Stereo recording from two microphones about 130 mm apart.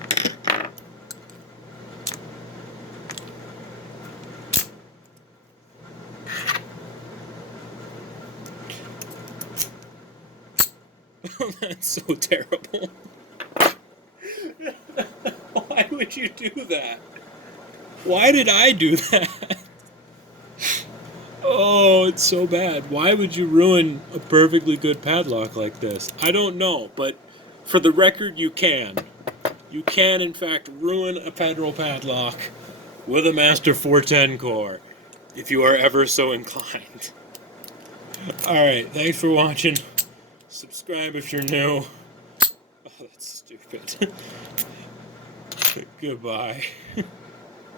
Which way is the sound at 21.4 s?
55° right (ahead or behind).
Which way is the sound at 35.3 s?
80° right.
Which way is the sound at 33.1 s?
70° right (ahead or behind).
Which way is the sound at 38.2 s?
65° right (ahead or behind).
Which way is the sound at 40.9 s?
65° right (ahead or behind).